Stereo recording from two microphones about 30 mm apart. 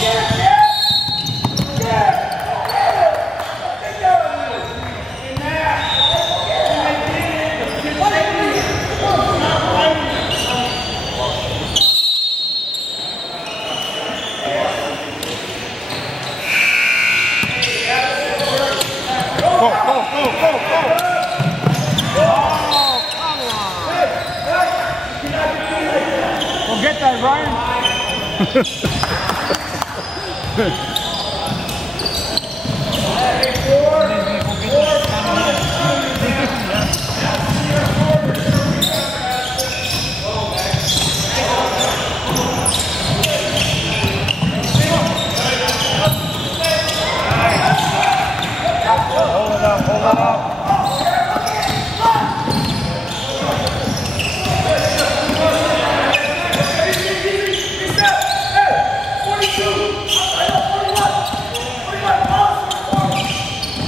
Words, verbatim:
Get that, Ryan. Hold it up, hold it up.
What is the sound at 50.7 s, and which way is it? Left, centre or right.
Basketball bounce, centre.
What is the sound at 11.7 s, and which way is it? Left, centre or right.
Basketball bounce, centre.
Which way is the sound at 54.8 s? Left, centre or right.
Centre.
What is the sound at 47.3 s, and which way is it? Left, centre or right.
Basketball bounce, centre.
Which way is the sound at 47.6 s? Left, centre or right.
Centre.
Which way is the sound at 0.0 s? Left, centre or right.
Centre.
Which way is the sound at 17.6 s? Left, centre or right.
Centre.